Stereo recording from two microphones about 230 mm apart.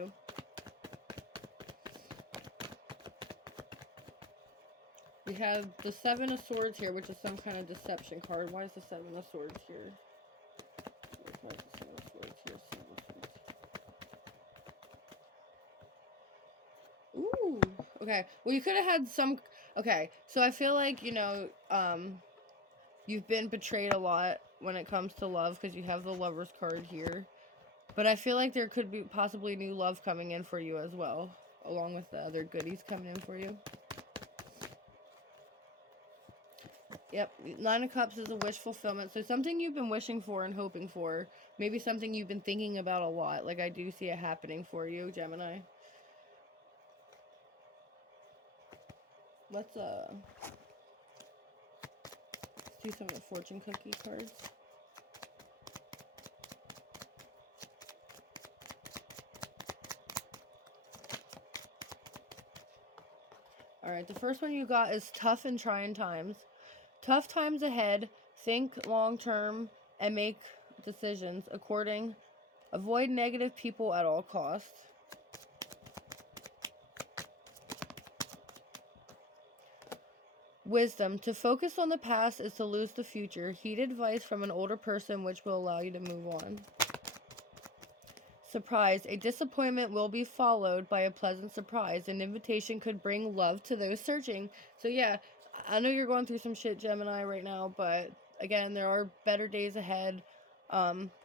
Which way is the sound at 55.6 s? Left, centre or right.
Centre.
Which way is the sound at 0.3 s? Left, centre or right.
Centre.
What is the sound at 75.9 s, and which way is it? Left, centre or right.
Shuffling cards, centre.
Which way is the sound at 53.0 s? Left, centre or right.
Centre.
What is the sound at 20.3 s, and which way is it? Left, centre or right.
Speech, right.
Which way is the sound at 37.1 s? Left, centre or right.
Right.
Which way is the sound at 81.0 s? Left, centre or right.
Right.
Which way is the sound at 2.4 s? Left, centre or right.
Right.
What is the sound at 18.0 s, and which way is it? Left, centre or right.
Speech, right.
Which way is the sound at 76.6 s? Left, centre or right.
Centre.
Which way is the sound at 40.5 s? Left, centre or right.
Right.